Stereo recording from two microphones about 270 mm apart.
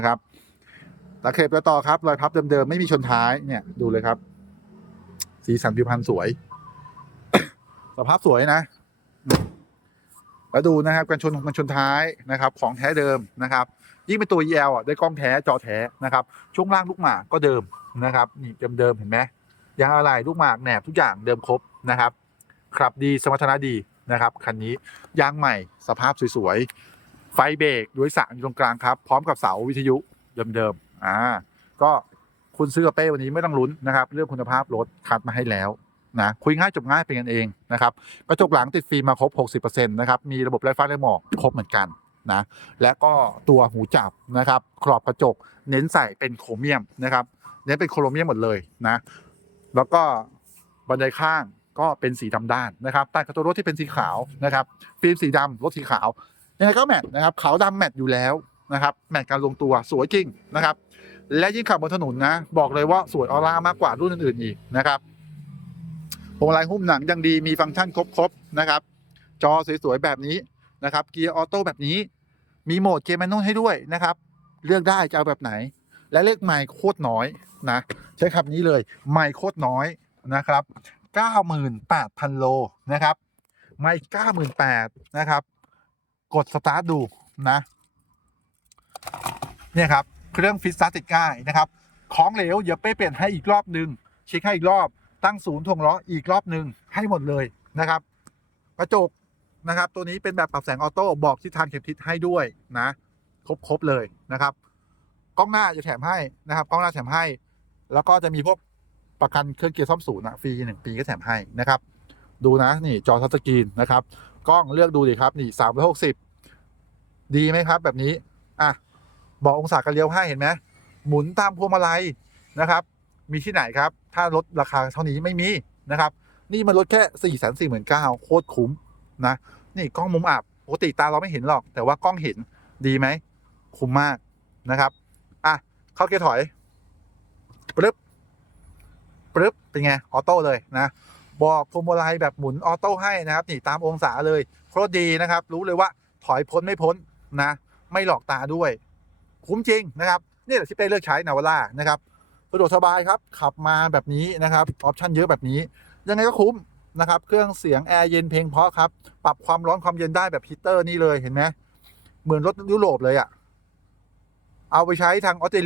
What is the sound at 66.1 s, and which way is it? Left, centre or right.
A man's voice, centre.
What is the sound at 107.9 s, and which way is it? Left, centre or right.
Speech, right.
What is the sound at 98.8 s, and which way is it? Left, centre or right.
Speech, centre.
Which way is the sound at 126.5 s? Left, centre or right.
Right.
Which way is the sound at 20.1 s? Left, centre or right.
Left.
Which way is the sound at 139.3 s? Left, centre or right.
Centre.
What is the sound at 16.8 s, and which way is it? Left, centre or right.
Speech, left.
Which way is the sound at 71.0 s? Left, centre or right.
Centre.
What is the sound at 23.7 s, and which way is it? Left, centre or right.
Speech, centre.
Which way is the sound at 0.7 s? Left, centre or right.
Centre.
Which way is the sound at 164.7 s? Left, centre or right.
Centre.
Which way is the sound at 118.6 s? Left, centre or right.
Centre.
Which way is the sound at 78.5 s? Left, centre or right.
Centre.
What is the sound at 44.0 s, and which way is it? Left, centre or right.
Speech, centre.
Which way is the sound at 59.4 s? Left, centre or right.
Centre.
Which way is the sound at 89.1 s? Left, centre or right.
Centre.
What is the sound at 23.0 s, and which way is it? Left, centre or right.
Speech, centre.